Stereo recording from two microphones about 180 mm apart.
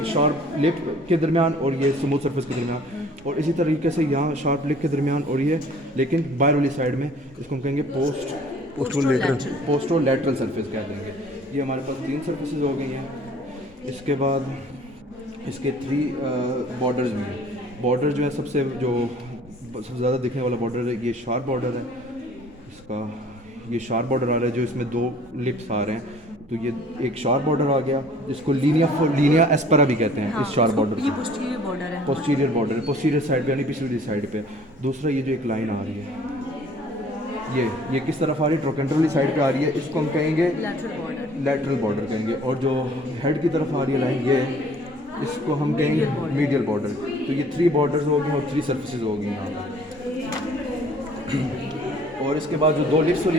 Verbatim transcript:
Sharp lip के दरमियान और ये स्मूथ सरफेस के दरमियान, और इसी तरीके से यहाँ शार्प लिप के दरमियान और ये लेकिन बाहर वाली साइड में, इसको हम कहेंगे पोस्ट पोस्टोलैटरल पोस्टोलैटरल सरफेस कह देंगे। ये हमारे पास तीन सरफेसेस हो गई हैं। इसके बाद इसके थ्री बॉर्डर्स भी हैं। बॉर्डर जो है सबसे जो सबसे ज़्यादा दिखने वाला बॉर्डर है ये शार्प बॉर्डर है। इसका ये शार्प बॉर्डर आ रहा है जो इसमें दो लिप्स आ रहे हैं, तो ये एक शार्प बॉर्डर आ गया जिसको लीनिया लीनिया एस्पेरा भी कहते हैं। हाँ, इस शार्प बॉर्डर ये पोस्टीरियर बॉर्डर है, पोस्टीरियर बॉर्डर है, पोस्टीरियर साइड पे यानी पिछली साइड पे। दूसरा ये जो एक लाइन आ रही है ये ये किस तरफ आ रही है, ट्रोकेंट्रल साइड पे आ रही है, इसको हम कहेंगे लैटरल बॉर्डर कहेंगे। और जो हेड की तरफ आ रही है लाइन ये, इसको हम कहेंगे मीडियल बॉर्डर। तो ये थ्री बॉर्डर्स हो गए और थ्री सर्फेसेज हो गई यहाँ पर। और इसके बाद जो दो लिप्स वाली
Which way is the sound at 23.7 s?
40° right (ahead or behind).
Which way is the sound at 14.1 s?
35° right (ahead or behind).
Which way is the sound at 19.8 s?
35° right (ahead or behind).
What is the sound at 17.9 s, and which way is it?
A man's voice, 40° right (ahead or behind).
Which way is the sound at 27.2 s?
35° right (ahead or behind).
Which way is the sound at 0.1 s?
35° right (ahead or behind).